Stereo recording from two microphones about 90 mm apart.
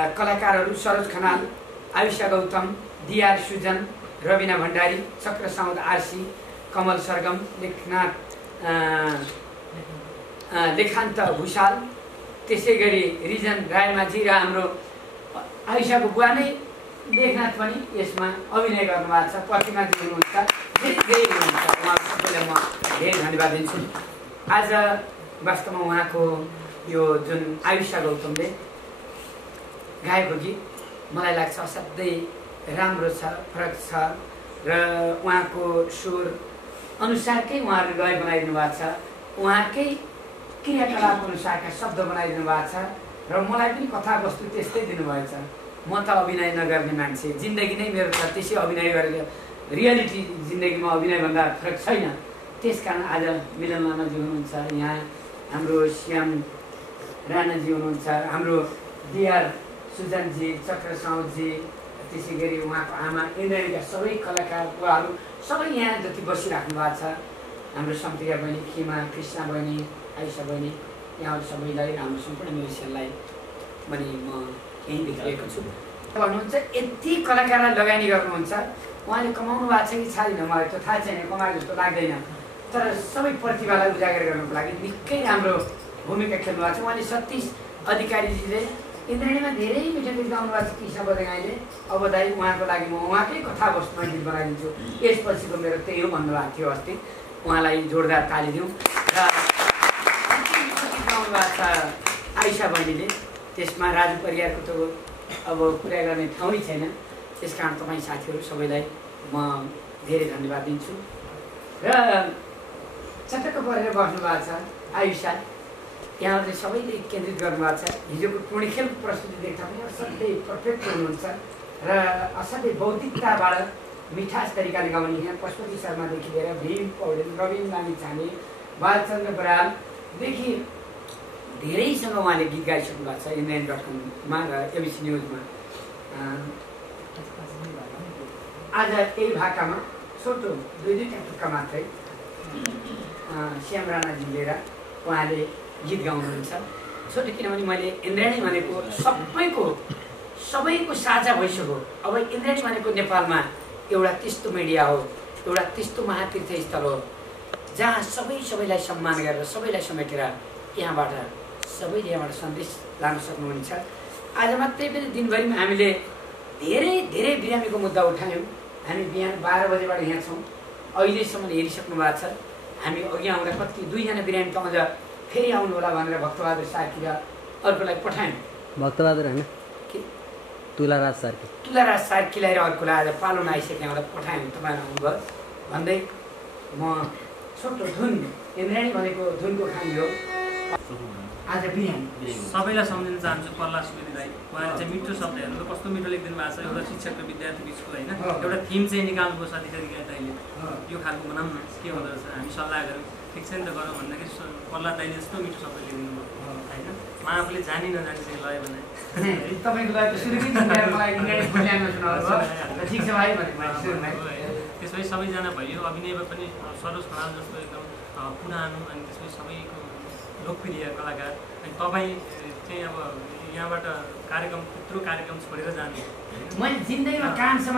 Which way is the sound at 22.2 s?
55° left (ahead or behind).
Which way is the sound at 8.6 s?
5° left (ahead or behind).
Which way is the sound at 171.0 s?
5° right (ahead or behind).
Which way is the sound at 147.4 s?
15° right (ahead or behind).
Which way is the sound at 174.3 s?
Centre (ahead or behind).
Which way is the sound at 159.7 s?
5° right (ahead or behind).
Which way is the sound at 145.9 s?
5° right (ahead or behind).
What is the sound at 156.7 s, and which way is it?
Speech, 5° right (ahead or behind).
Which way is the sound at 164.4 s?
5° left (ahead or behind).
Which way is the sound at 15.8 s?
Centre (ahead or behind).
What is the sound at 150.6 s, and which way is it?
A woman's voice, 10° right (ahead or behind).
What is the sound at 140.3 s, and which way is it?
A woman's voice, 15° right (ahead or behind).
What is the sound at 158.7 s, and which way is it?
Speech, centre (ahead or behind).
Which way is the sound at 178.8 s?
60° left (ahead or behind).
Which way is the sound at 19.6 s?
60° left (ahead or behind).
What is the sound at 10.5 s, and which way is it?
Speech, centre (ahead or behind).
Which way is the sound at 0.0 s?
5° left (ahead or behind).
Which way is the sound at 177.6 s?
5° right (ahead or behind).